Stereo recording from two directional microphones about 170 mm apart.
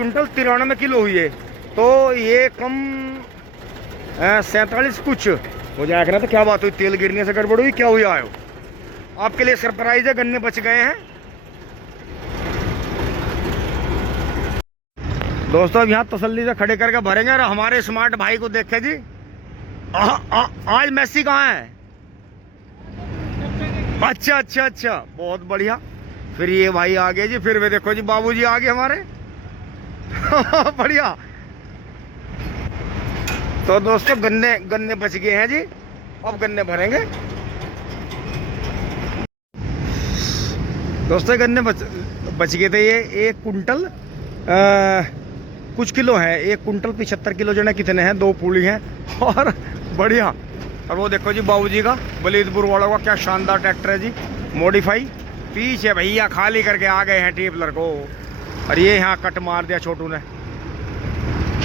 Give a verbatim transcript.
Quintal तिरानवे kilo हुई है, तो ये कम सैंतालीस कुछ हो जाया करा। तो क्या बात हुई, तेल गिरने से गड़बड़ हुई, क्या हुआ है? आपके लिए सरप्राइज है, गन्ने बच गए हैं दोस्तों। अब यहाँ तसल्ली से खड़े करके भरेंगे। और हमारे स्मार्ट भाई को देखे जी, आ, आ, आज मैसी कहाँ है? अच्छा अच्छा अच्छा, बहुत बढ़िया। फिर ये भाई आ गए जी, फिर वे देखो जी बाबूजी आ गए हमारे बढ़िया। तो दोस्तों गन्ने गन्ने बच गए हैं जी, अब गन्ने भरेंगे दोस्तों। गन्ने बच बच गए थे। ये एक कुंटल आ, कुछ किलो है, एक कुंटल पिछहत्तर किलो जो है कितने हैं, दो पूली हैं और बढ़िया। और वो देखो जी बाबूजी का बलीदपुर वालों का क्या शानदार ट्रैक्टर है जी, मॉडिफाई। पीछे भैया खाली करके आ गए हैं टेबलर को। और ये यहाँ कट मार दिया छोटू ने।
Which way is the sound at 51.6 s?
Centre (ahead or behind).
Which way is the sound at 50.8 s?
30° right (ahead or behind).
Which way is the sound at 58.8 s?
5° left (ahead or behind).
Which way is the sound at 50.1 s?
Centre (ahead or behind).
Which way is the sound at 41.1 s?
5° left (ahead or behind).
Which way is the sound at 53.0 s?
Centre (ahead or behind).